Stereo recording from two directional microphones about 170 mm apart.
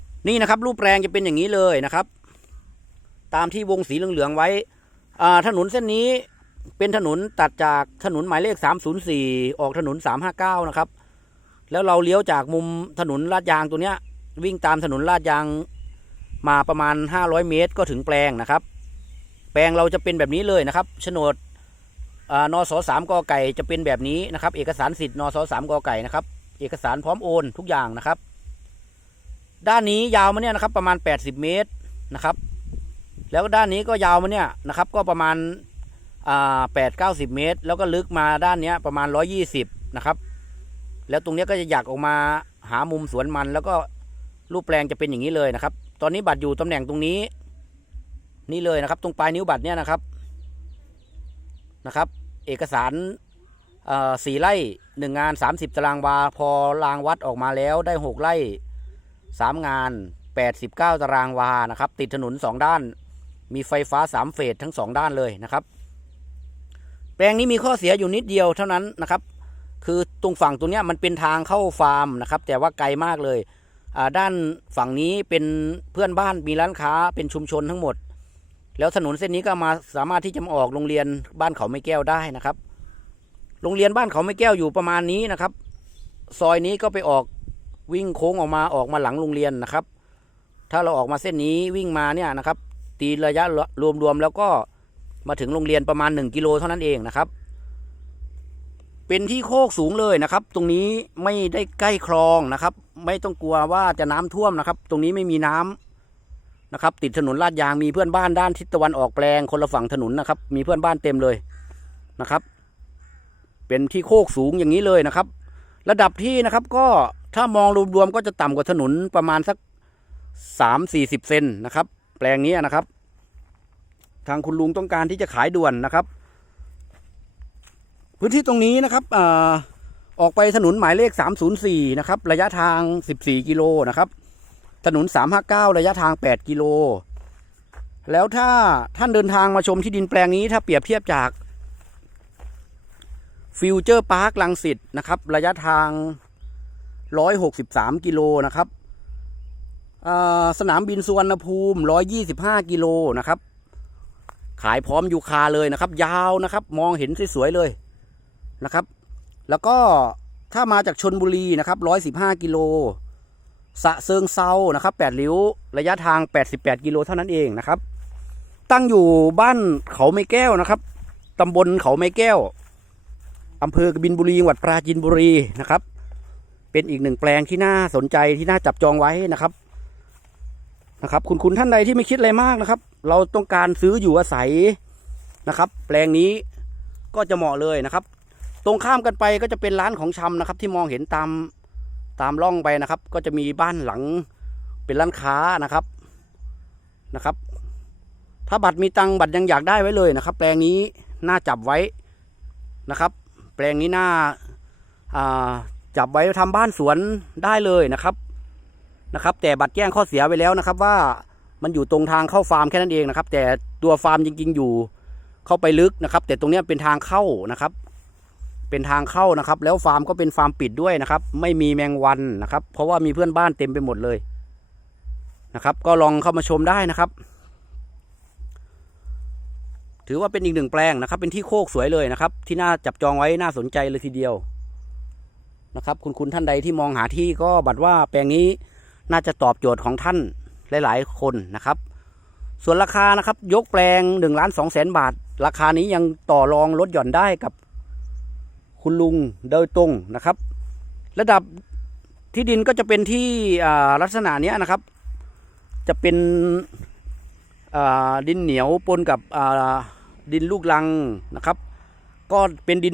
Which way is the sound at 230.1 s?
Centre (ahead or behind).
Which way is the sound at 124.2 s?
5° right (ahead or behind).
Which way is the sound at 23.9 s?
Centre (ahead or behind).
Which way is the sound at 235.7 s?
25° left (ahead or behind).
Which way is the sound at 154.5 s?
5° left (ahead or behind).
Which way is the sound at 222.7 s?
5° left (ahead or behind).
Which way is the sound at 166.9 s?
15° right (ahead or behind).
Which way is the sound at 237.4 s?
35° right (ahead or behind).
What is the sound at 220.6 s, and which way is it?
A man's voice, 5° left (ahead or behind).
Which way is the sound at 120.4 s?
Centre (ahead or behind).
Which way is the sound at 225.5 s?
10° right (ahead or behind).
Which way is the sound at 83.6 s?
5° left (ahead or behind).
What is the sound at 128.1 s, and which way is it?
Speech, 15° left (ahead or behind).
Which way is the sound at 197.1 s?
5° left (ahead or behind).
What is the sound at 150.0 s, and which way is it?
Speech, 25° left (ahead or behind).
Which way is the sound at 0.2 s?
Centre (ahead or behind).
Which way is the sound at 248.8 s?
30° right (ahead or behind).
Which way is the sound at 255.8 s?
15° right (ahead or behind).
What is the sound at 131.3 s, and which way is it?
A man's voice, 25° left (ahead or behind).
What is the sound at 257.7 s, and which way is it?
Speech, 5° right (ahead or behind).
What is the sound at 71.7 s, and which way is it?
Speech, centre (ahead or behind).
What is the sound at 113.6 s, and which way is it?
A man's voice, 10° left (ahead or behind).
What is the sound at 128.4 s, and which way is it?
A man's voice, 35° left (ahead or behind).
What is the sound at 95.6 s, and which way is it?
A man's voice, centre (ahead or behind).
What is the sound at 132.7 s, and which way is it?
A man's voice, 30° left (ahead or behind).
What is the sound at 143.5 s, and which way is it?
Speech, 10° right (ahead or behind).